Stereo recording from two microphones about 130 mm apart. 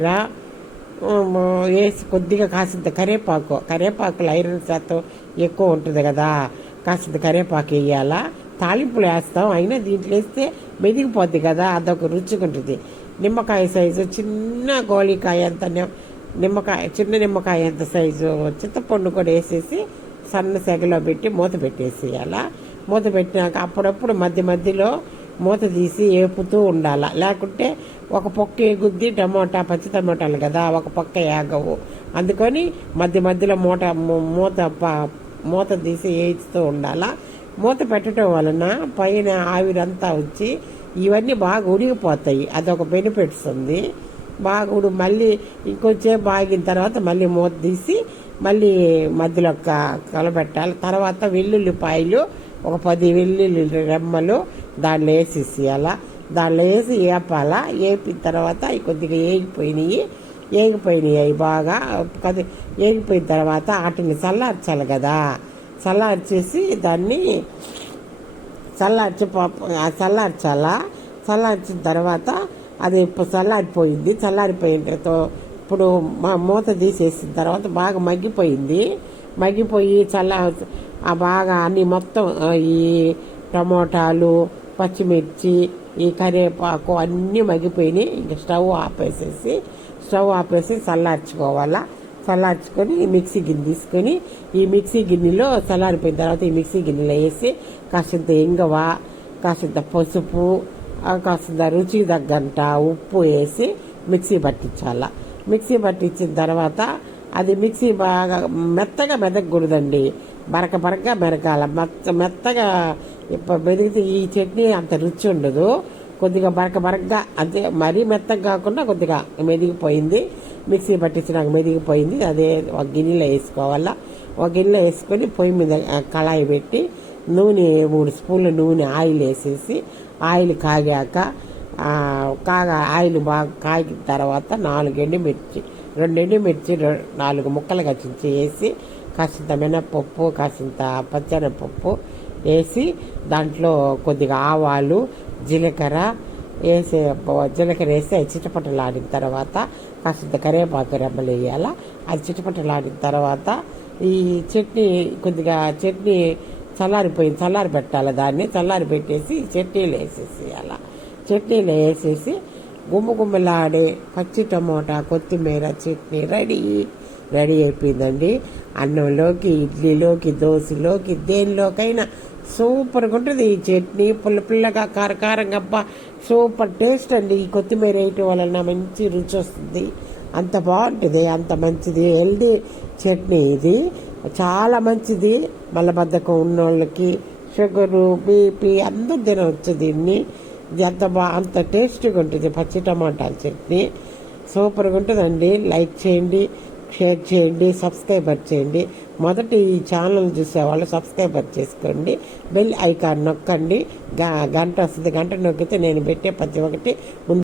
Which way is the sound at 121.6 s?
15° right (ahead or behind).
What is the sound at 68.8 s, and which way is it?
Speech, 25° right (ahead or behind).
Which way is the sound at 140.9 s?
35° left (ahead or behind).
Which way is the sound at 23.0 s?
15° right (ahead or behind).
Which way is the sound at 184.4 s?
20° right (ahead or behind).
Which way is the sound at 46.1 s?
15° right (ahead or behind).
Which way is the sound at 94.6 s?
20° right (ahead or behind).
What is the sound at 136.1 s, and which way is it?
A woman's voice, 20° right (ahead or behind).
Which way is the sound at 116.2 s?
15° right (ahead or behind).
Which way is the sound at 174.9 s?
Centre (ahead or behind).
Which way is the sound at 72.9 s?
20° right (ahead or behind).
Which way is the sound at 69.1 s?
25° right (ahead or behind).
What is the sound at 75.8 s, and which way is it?
A woman's voice, 20° right (ahead or behind).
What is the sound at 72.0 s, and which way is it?
A woman's voice, 25° left (ahead or behind).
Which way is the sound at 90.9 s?
30° left (ahead or behind).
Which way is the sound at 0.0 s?
15° right (ahead or behind).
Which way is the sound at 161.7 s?
15° right (ahead or behind).